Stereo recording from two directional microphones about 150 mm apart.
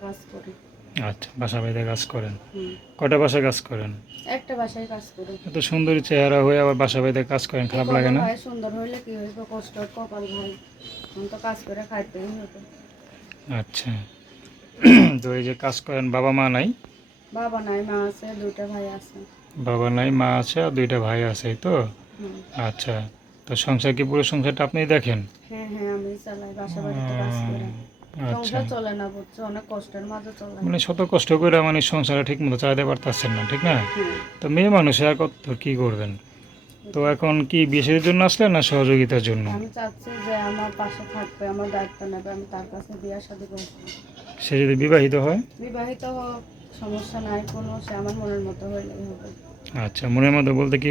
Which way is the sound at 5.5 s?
5° left (ahead or behind).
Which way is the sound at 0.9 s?
10° left (ahead or behind).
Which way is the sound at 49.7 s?
10° left (ahead or behind).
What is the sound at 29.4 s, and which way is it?
Speech, 20° left (ahead or behind).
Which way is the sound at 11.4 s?
35° left (ahead or behind).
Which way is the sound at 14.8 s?
20° left (ahead or behind).